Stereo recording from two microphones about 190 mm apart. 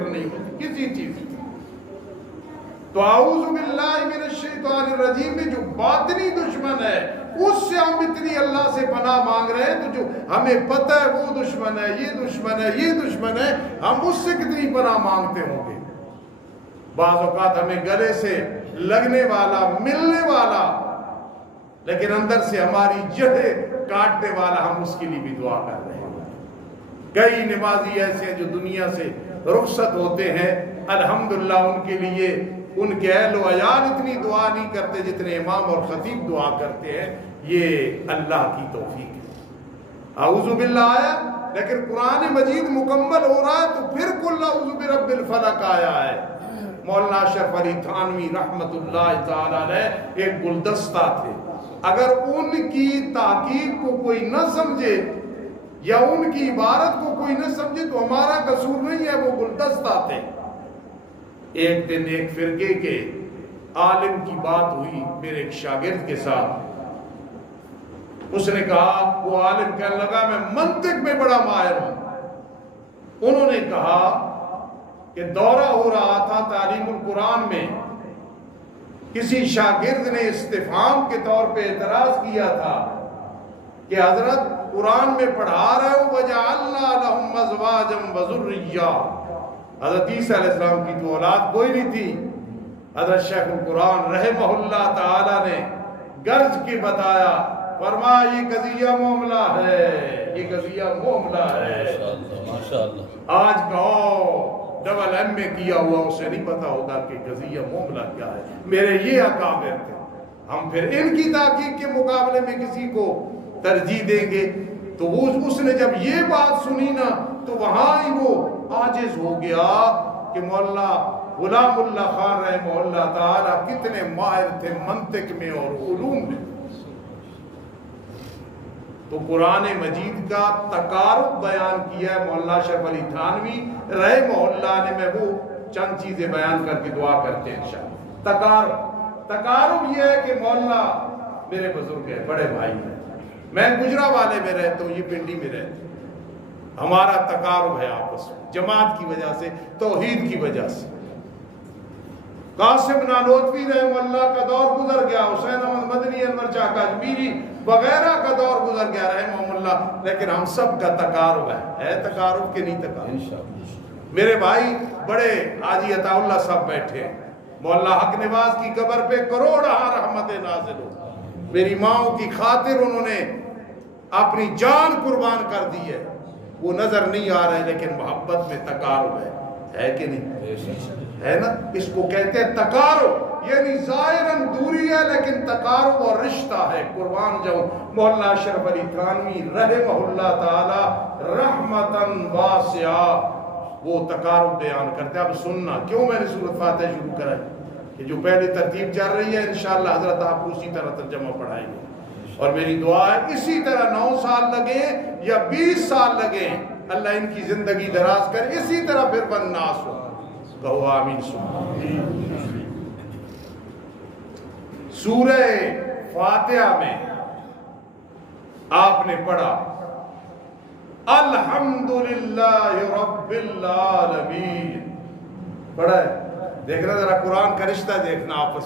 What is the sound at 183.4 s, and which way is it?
A man's voice, 5° right (ahead or behind).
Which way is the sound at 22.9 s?
5° right (ahead or behind).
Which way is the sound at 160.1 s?
Centre (ahead or behind).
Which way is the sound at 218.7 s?
5° right (ahead or behind).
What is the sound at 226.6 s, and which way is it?
A man's voice, 10° right (ahead or behind).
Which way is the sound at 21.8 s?
5° right (ahead or behind).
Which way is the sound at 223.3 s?
5° right (ahead or behind).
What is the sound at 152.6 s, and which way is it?
A man's voice, 5° right (ahead or behind).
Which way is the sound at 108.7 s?
10° right (ahead or behind).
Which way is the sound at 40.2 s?
5° right (ahead or behind).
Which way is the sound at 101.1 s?
10° right (ahead or behind).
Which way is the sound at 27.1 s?
10° right (ahead or behind).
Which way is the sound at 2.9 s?
5° right (ahead or behind).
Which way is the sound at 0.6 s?
10° right (ahead or behind).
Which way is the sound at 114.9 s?
5° right (ahead or behind).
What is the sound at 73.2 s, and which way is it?
A man's voice, 5° right (ahead or behind).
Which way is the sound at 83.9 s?
5° right (ahead or behind).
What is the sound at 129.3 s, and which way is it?
A man's voice, 5° right (ahead or behind).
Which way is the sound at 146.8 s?
Centre (ahead or behind).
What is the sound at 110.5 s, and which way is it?
A man's voice, 5° right (ahead or behind).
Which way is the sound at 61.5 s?
10° right (ahead or behind).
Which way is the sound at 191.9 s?
5° right (ahead or behind).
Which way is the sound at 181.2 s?
5° right (ahead or behind).